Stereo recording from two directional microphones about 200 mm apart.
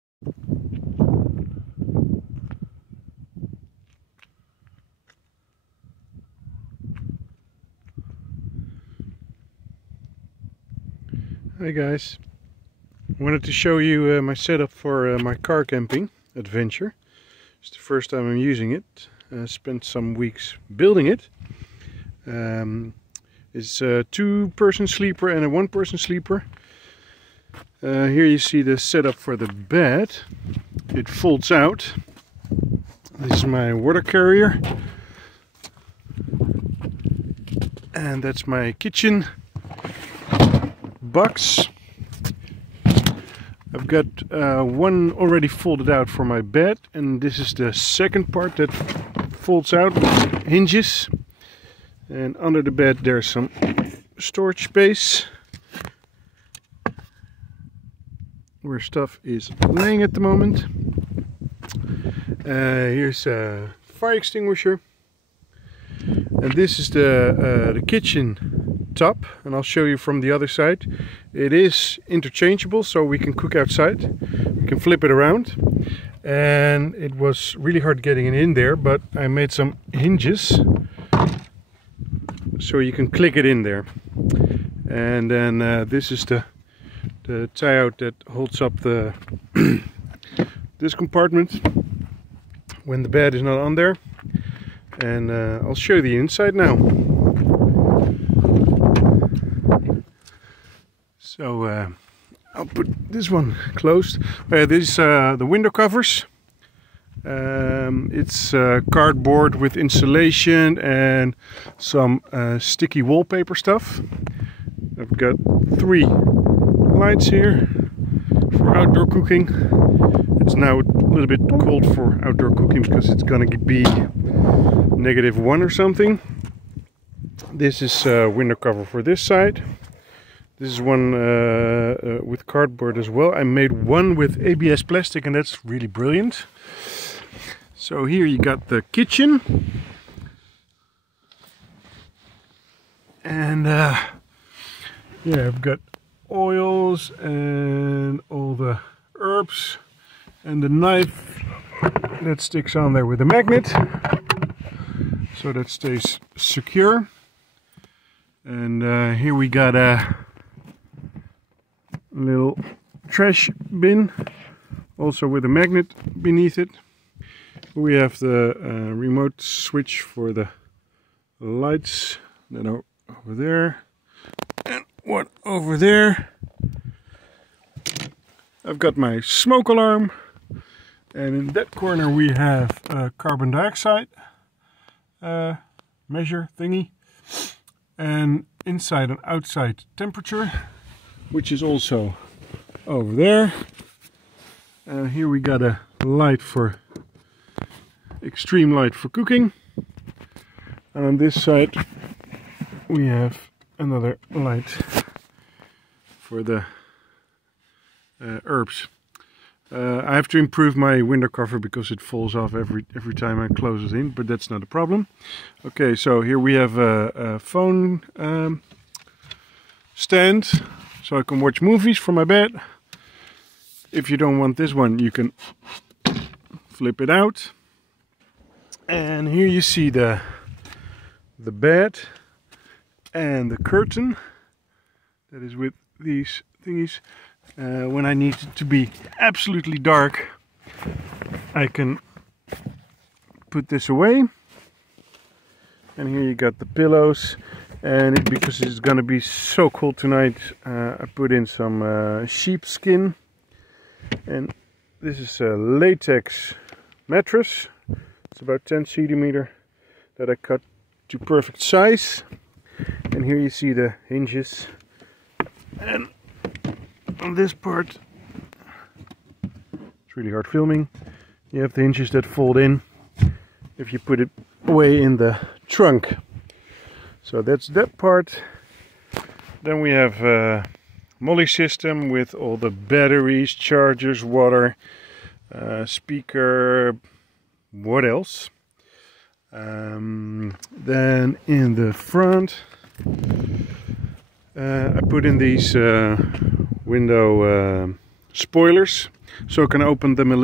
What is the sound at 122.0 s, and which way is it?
Speech, 15° left (ahead or behind).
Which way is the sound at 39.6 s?
20° left (ahead or behind).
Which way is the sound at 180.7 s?
15° left (ahead or behind).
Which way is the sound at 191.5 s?
35° left (ahead or behind).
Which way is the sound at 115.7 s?
Centre (ahead or behind).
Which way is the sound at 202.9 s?
5° left (ahead or behind).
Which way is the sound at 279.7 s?
10° right (ahead or behind).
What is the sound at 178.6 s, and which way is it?
Speech, 5° left (ahead or behind).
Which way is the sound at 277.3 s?
20° right (ahead or behind).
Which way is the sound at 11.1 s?
Centre (ahead or behind).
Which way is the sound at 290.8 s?
25° left (ahead or behind).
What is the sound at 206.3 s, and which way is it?
Speech, 5° right (ahead or behind).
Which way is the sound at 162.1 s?
15° right (ahead or behind).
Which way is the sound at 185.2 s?
5° left (ahead or behind).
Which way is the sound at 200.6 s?
10° right (ahead or behind).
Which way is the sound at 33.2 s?
5° right (ahead or behind).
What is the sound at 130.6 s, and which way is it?
Speech, centre (ahead or behind).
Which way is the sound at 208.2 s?
5° right (ahead or behind).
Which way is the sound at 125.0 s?
5° left (ahead or behind).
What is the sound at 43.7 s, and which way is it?
Speech, 5° right (ahead or behind).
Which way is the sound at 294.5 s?
5° left (ahead or behind).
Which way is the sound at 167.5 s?
10° right (ahead or behind).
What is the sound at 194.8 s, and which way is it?
Speech, 10° left (ahead or behind).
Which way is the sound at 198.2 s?
Centre (ahead or behind).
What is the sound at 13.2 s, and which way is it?
Speech, centre (ahead or behind).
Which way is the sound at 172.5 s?
15° right (ahead or behind).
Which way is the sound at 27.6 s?
5° right (ahead or behind).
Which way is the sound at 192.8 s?
5° left (ahead or behind).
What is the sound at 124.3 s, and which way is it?
Wind noise, 15° left (ahead or behind).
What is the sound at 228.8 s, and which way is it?
Speech, 30° left (ahead or behind).